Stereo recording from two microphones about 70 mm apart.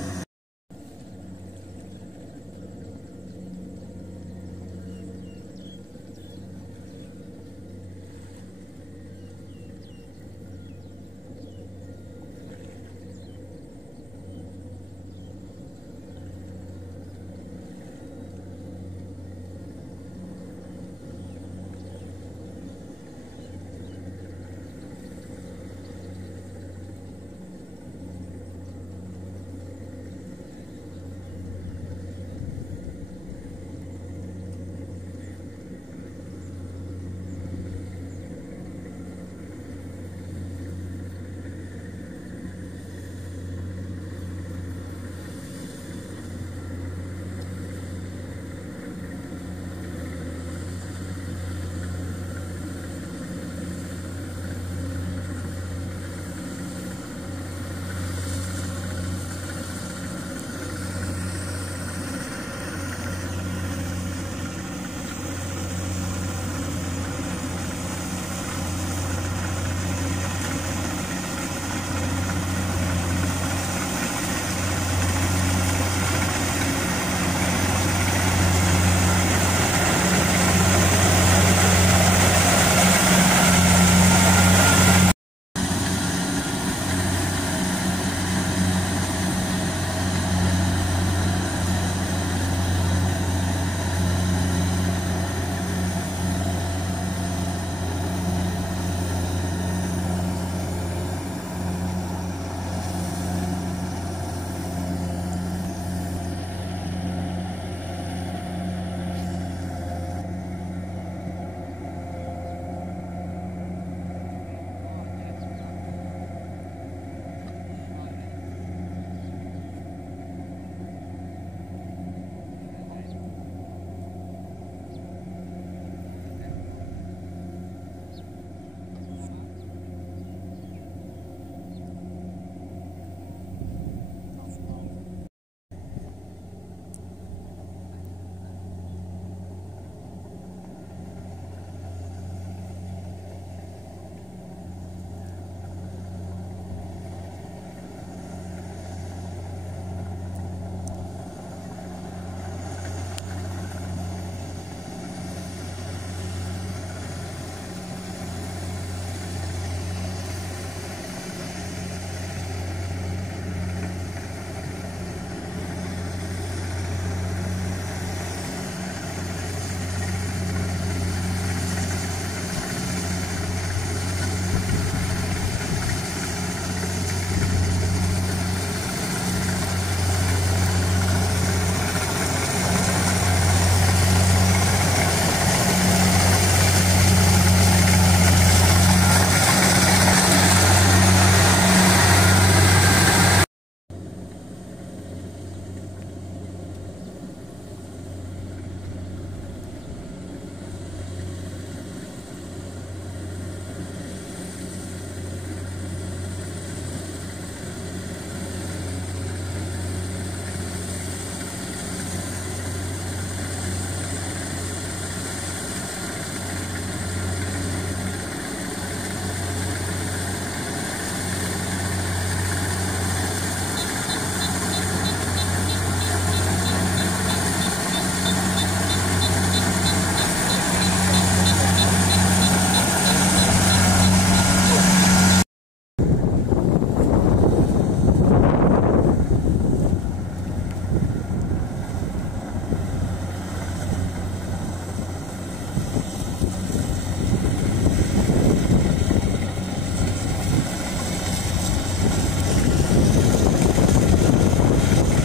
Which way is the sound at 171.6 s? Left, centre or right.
Centre.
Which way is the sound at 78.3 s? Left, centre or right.
Centre.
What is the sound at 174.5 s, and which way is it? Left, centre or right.
Vehicle, centre.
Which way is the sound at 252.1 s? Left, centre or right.
Centre.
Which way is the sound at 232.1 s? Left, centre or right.
Centre.